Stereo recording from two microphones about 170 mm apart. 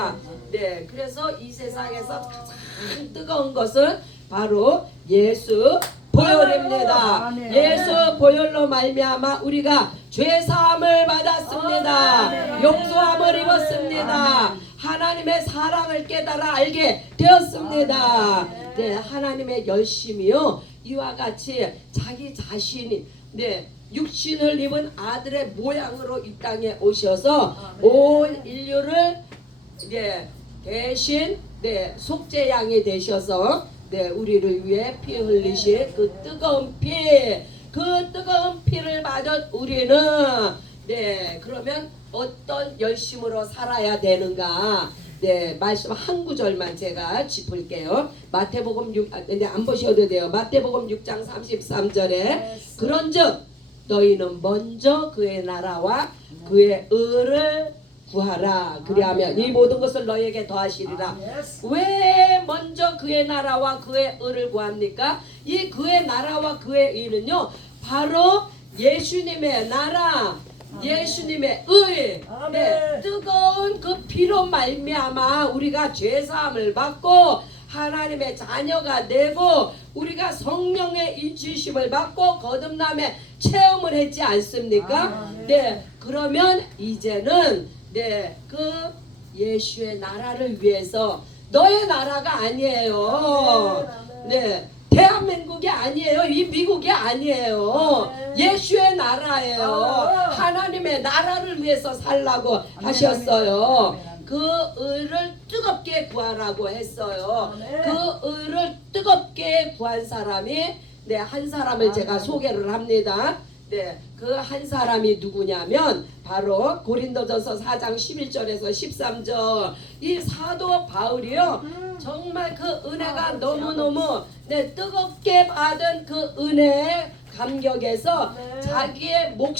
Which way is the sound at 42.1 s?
35° left (ahead or behind).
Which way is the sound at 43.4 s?
35° left (ahead or behind).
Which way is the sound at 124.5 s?
35° left (ahead or behind).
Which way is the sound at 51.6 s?
35° left (ahead or behind).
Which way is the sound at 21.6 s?
35° left (ahead or behind).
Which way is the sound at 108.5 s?
35° left (ahead or behind).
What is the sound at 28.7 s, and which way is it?
Speech, 35° left (ahead or behind).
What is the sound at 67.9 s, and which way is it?
A woman's voice, 35° left (ahead or behind).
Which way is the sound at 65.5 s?
35° left (ahead or behind).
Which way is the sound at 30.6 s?
35° left (ahead or behind).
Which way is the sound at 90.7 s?
35° left (ahead or behind).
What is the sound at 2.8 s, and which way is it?
A man's voice, 35° left (ahead or behind).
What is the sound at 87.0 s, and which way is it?
A woman's voice, 35° left (ahead or behind).